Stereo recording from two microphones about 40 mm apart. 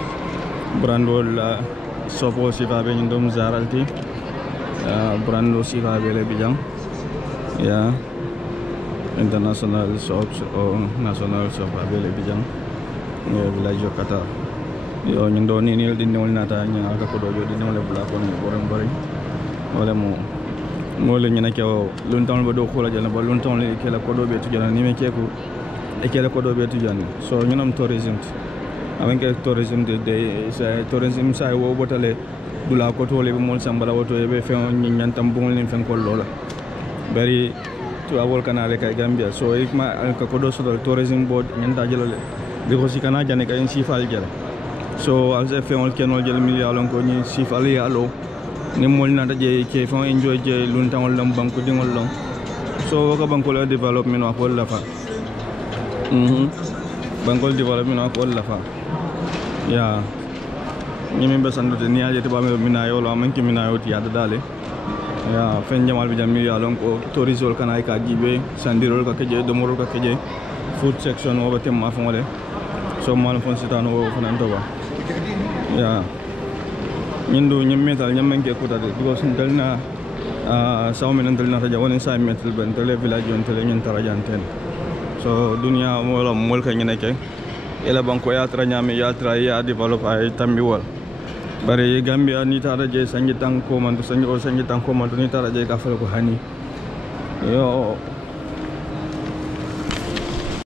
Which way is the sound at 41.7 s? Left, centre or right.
Right.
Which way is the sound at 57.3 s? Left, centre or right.
Right.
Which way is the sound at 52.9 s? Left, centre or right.
Right.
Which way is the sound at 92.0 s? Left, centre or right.
Right.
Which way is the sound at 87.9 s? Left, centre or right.
Right.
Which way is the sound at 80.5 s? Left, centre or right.
Right.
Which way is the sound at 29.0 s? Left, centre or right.
Right.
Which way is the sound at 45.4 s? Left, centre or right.
Right.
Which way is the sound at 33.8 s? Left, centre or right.
Right.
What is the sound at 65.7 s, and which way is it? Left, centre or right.
Speech, right.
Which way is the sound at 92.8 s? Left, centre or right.
Right.